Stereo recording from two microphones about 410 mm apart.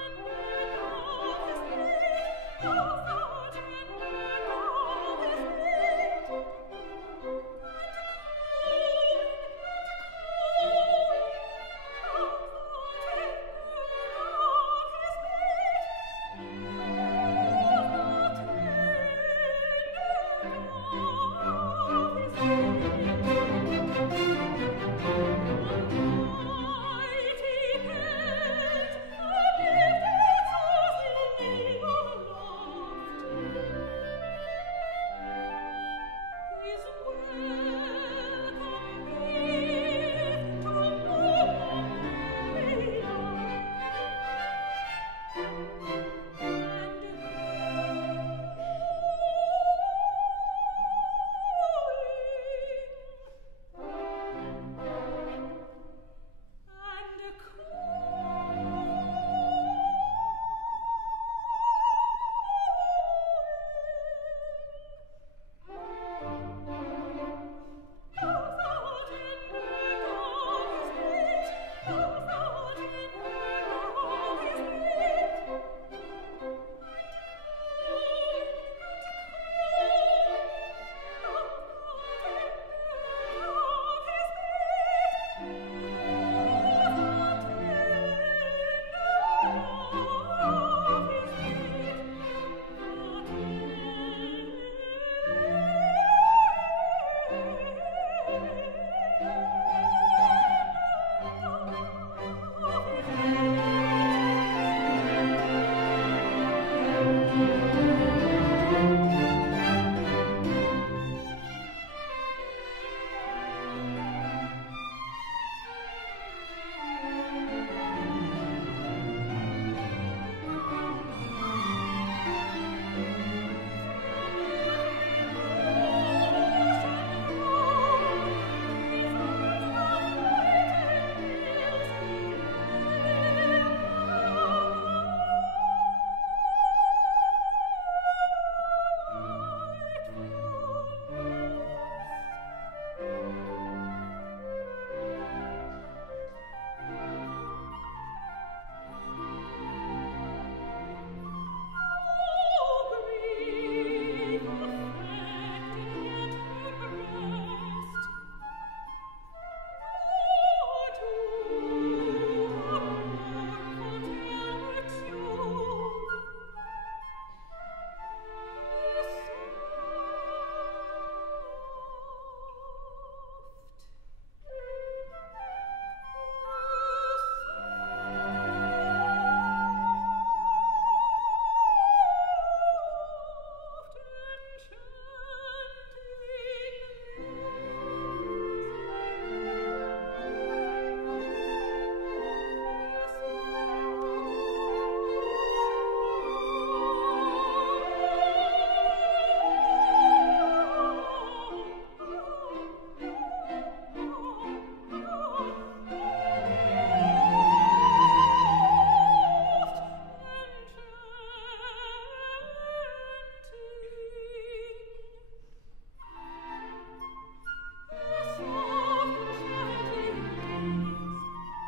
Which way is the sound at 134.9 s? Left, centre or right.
Left.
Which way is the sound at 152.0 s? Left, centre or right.
Left.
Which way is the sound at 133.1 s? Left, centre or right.
Left.